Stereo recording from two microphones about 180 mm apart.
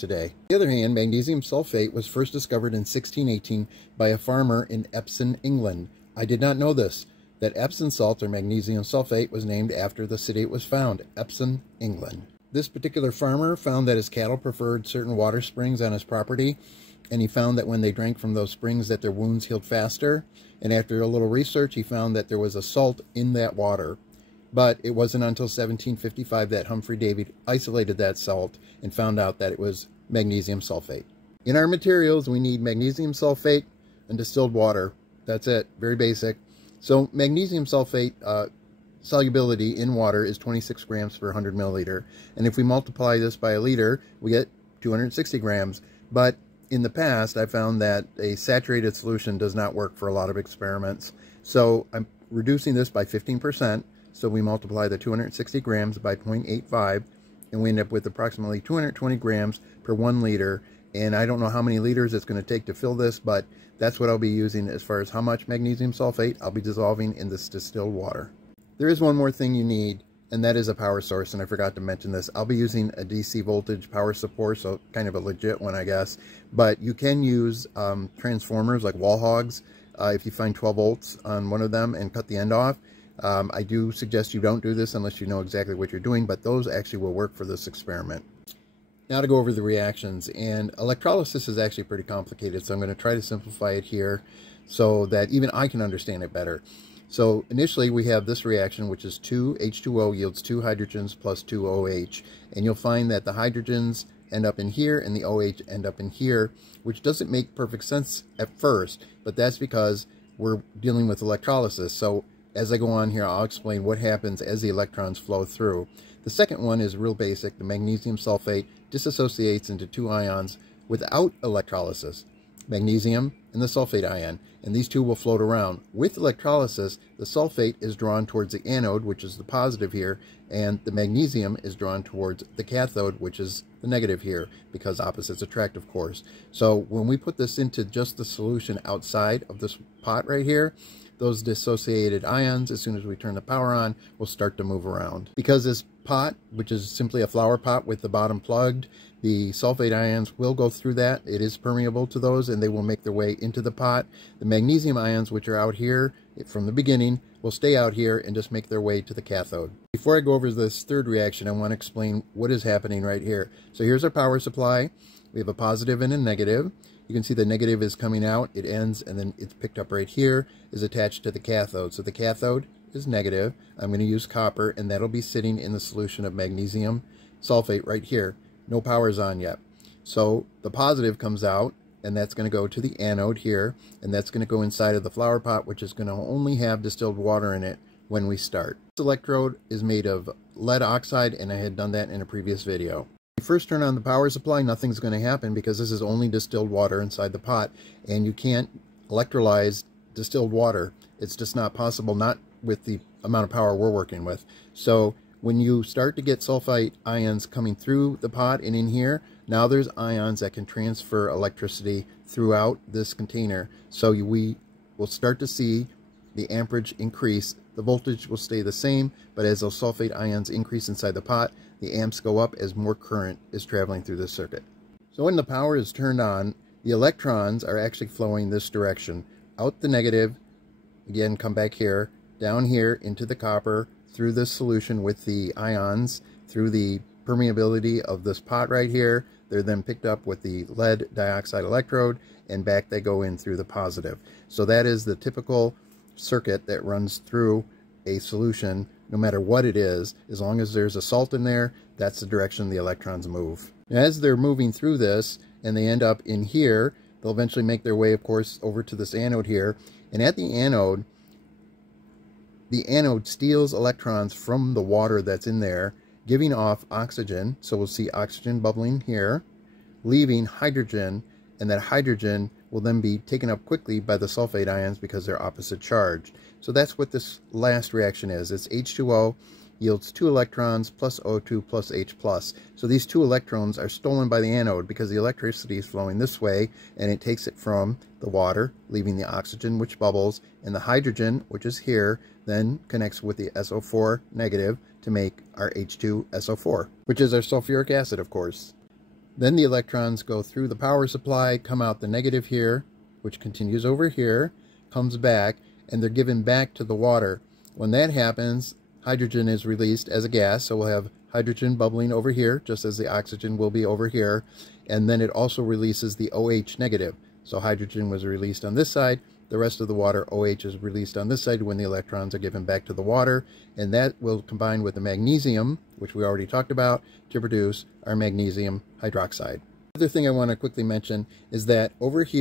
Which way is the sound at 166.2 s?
25° left (ahead or behind).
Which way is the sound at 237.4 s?
20° left (ahead or behind).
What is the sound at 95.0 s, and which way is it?
Speech, 25° left (ahead or behind).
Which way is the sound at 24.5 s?
30° left (ahead or behind).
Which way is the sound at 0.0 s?
25° left (ahead or behind).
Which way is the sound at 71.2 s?
20° left (ahead or behind).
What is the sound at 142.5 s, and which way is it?
Speech, 25° left (ahead or behind).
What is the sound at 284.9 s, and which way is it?
Speech, 20° left (ahead or behind).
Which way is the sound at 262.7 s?
20° left (ahead or behind).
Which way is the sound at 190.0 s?
25° left (ahead or behind).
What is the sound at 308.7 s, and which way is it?
Speech, 25° left (ahead or behind).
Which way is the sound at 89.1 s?
30° left (ahead or behind).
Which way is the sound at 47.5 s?
15° left (ahead or behind).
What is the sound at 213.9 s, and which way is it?
Speech, 25° left (ahead or behind).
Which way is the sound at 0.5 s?
35° left (ahead or behind).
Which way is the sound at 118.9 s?
30° left (ahead or behind).